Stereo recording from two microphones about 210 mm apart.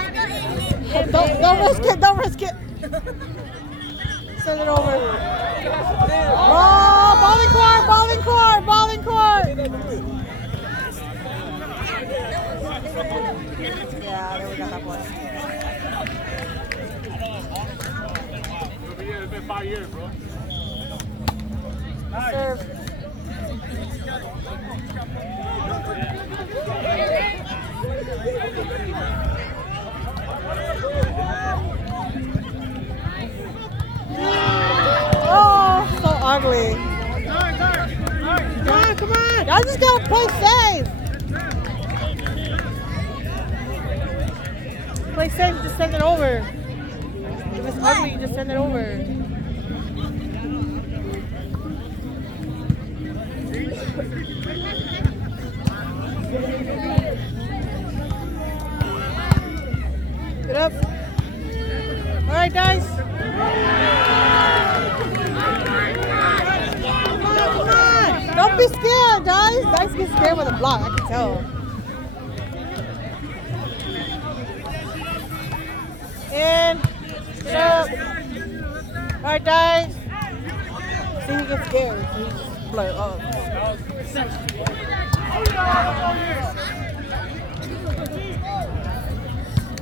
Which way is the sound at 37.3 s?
55° left (ahead or behind).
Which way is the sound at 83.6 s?
55° left (ahead or behind).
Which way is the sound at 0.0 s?
55° right (ahead or behind).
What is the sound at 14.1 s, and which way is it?
Speech, 15° right (ahead or behind).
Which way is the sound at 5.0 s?
50° left (ahead or behind).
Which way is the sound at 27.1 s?
50° right (ahead or behind).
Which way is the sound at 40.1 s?
20° left (ahead or behind).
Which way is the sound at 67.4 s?
45° left (ahead or behind).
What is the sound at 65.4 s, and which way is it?
Run, 60° left (ahead or behind).